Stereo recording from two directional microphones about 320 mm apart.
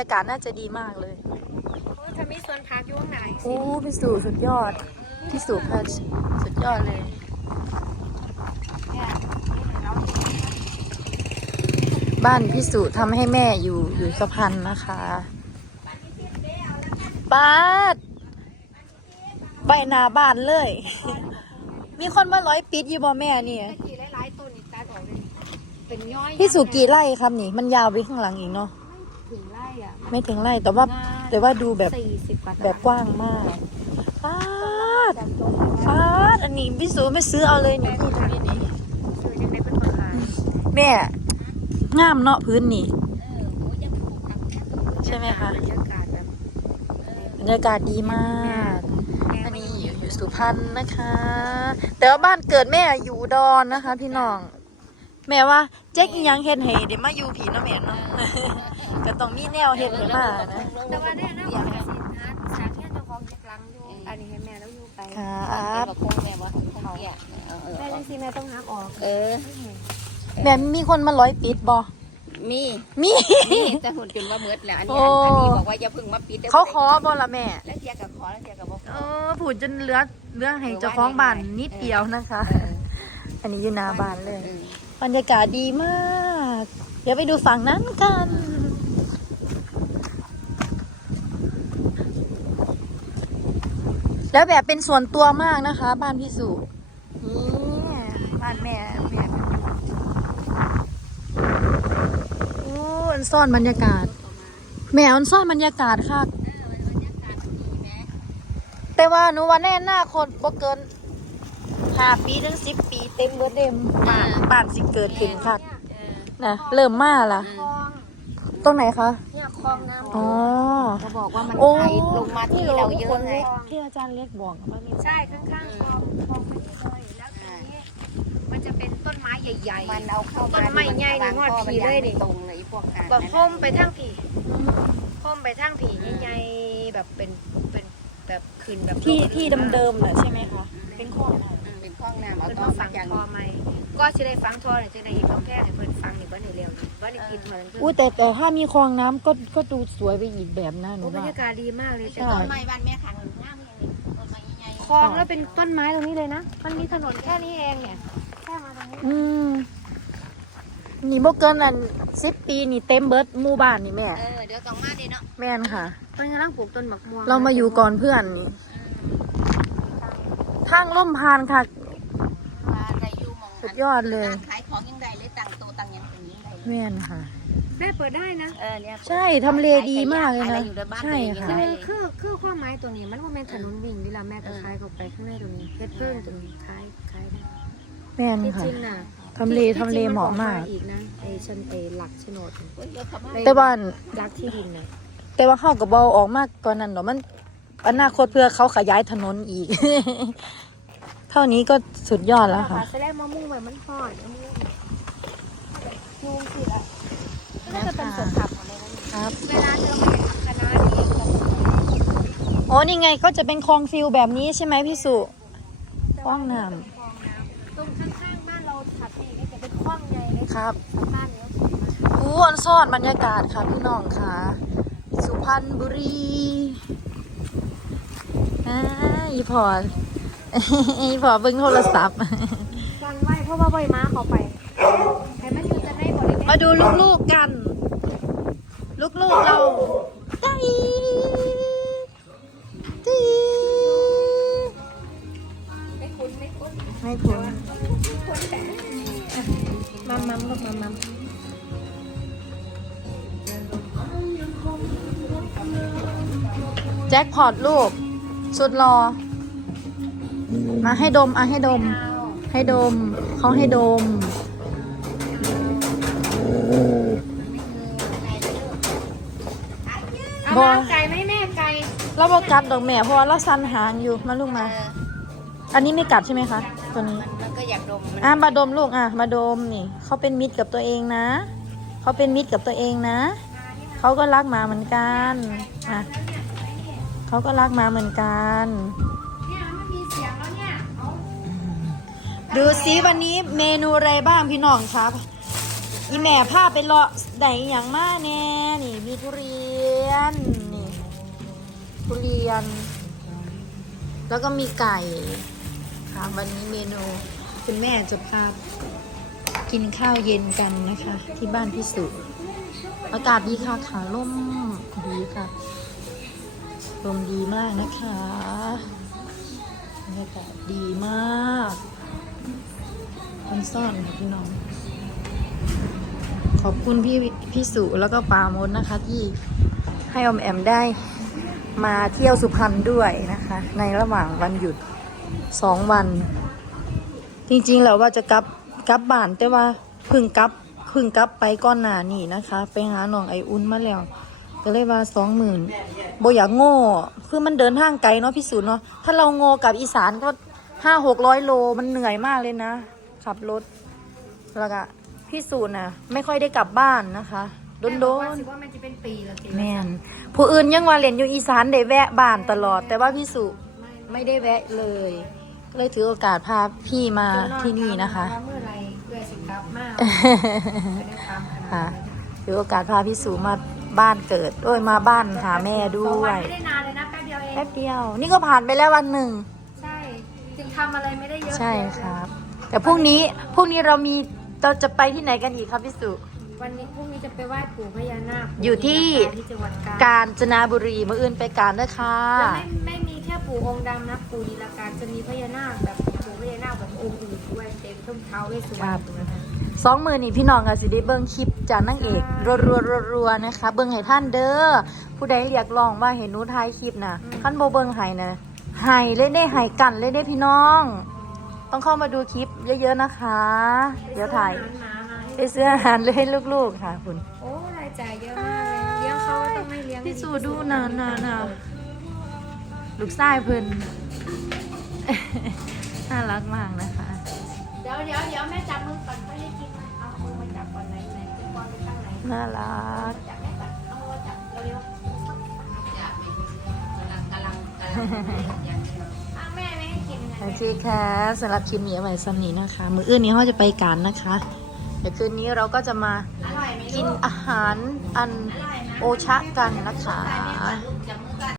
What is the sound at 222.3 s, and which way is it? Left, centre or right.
A woman's voice, centre.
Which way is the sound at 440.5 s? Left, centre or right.
Centre.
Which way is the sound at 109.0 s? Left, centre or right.
Centre.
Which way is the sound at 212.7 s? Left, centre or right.
Centre.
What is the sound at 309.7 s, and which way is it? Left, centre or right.
A woman's voice, left.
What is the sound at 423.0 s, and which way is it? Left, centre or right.
Speech, centre.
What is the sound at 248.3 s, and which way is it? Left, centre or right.
Children playing, left.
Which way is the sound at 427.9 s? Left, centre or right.
Centre.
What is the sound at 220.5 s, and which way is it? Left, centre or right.
A woman's voice, centre.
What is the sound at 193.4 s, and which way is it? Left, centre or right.
Speech, centre.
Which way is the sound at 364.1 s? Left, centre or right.
Left.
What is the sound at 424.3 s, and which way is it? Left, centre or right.
Dishes, centre.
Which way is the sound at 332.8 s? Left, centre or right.
Centre.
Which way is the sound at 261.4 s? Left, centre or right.
Centre.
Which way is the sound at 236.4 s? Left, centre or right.
Left.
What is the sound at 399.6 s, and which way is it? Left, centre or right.
A woman's voice, centre.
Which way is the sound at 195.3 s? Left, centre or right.
Left.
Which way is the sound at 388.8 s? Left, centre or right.
Centre.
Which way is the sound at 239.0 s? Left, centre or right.
Left.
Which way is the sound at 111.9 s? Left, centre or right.
Centre.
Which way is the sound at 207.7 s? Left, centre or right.
Centre.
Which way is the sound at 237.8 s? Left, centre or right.
Centre.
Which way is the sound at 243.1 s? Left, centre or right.
Centre.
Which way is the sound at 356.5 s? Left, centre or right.
Centre.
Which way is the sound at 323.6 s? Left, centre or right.
Left.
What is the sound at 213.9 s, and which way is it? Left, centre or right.
A woman's voice, left.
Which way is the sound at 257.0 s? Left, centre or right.
Centre.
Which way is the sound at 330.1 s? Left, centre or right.
Centre.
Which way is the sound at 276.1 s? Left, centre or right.
Centre.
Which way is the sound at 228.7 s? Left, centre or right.
Centre.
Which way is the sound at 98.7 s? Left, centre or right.
Centre.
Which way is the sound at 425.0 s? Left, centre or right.
Centre.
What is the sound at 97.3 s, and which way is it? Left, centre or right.
Vehicle, centre.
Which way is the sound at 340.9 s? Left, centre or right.
Left.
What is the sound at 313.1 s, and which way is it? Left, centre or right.
Music, centre.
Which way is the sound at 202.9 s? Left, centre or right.
Right.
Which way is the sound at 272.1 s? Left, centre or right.
Centre.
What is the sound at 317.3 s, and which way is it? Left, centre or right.
Music, centre.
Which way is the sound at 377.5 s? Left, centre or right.
Centre.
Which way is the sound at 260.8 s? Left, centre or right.
Centre.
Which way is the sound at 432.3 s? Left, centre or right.
Centre.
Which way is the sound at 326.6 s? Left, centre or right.
Left.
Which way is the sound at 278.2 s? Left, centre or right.
Centre.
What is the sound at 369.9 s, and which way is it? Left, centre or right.
A woman's voice, centre.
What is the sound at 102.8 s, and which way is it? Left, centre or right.
Speech, centre.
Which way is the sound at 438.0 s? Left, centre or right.
Centre.